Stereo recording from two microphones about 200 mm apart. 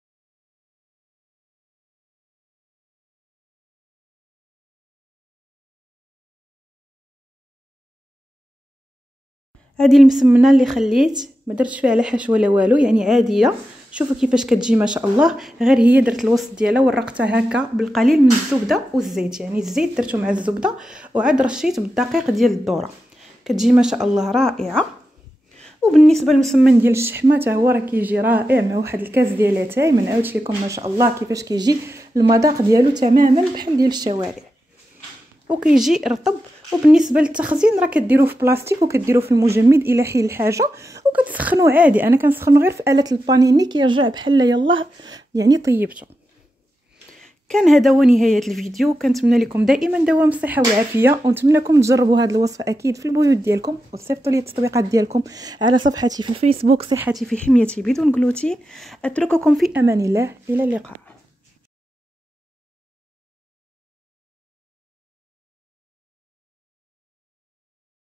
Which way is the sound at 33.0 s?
40° right (ahead or behind).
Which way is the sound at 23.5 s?
Centre (ahead or behind).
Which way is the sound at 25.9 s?
Centre (ahead or behind).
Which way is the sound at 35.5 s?
5° right (ahead or behind).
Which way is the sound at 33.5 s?
20° right (ahead or behind).